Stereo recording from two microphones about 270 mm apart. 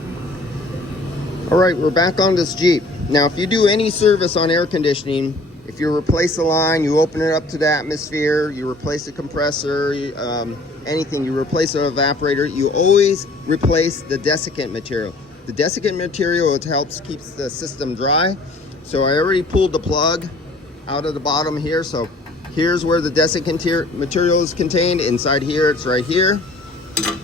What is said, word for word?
All right, we're back on this Jeep. Now, if you do any service on air conditioning, if you replace a line, you open it up to the atmosphere, you replace a compressor, um, anything, you replace an evaporator, you always replace the desiccant material. The desiccant material, it helps keeps the system dry. So I already pulled the plug out of the bottom here. So here's where the desiccant material is contained. Inside here, it's right here.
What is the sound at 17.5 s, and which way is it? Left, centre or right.
Speech, centre.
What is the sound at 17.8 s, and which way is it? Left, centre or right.
Speech, centre.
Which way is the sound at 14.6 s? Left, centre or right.
Centre.